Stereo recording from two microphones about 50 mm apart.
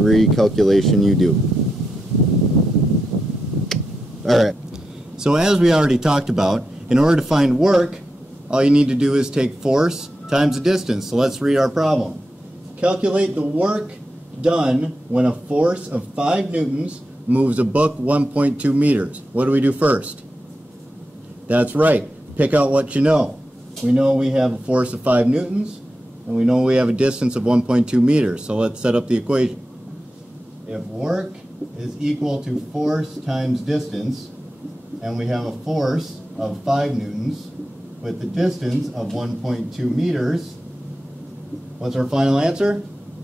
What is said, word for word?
recalculation you do. Alright, so as we already talked about, in order to find work, all you need to do is take force times the distance. So let's read our problem. Calculate the work done when a force of five newtons moves a book one point two meters. What do we do first? That's right, pick out what you know. We know we have a force of five newtons, and we know we have a distance of one point two meters. So let's set up the equation. If work is equal to force times distance, and we have a force of five newtons with the distance of one point two meters, what's our final answer?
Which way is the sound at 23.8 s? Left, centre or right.
Centre.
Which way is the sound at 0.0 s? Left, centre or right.
Centre.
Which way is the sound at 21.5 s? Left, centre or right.
Right.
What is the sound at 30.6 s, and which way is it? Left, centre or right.
Speech, centre.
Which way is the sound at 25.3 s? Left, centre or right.
Centre.